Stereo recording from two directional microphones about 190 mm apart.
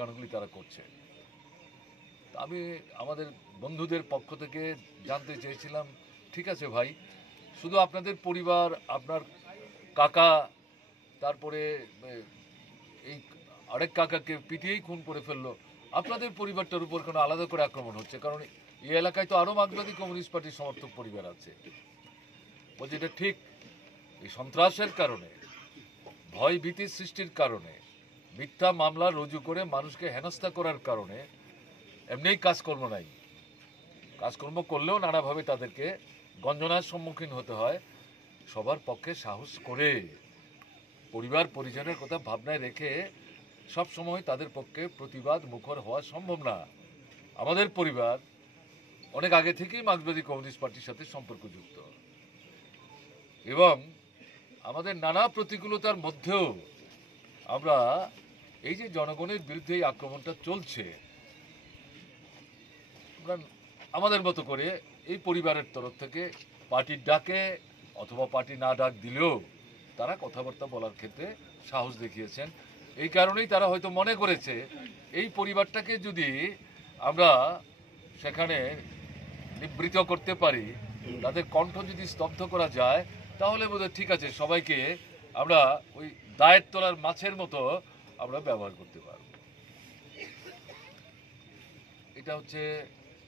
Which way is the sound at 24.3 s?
25° left (ahead or behind).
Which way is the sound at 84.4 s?
25° left (ahead or behind).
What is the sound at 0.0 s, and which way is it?
A man's voice, 25° left (ahead or behind).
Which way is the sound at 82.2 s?
30° left (ahead or behind).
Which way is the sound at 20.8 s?
25° left (ahead or behind).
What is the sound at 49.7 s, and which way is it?
Speech, 30° left (ahead or behind).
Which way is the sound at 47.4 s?
25° left (ahead or behind).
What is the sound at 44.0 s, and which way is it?
Speech, 30° left (ahead or behind).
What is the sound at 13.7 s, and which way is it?
A man's voice, 25° left (ahead or behind).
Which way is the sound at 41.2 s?
20° left (ahead or behind).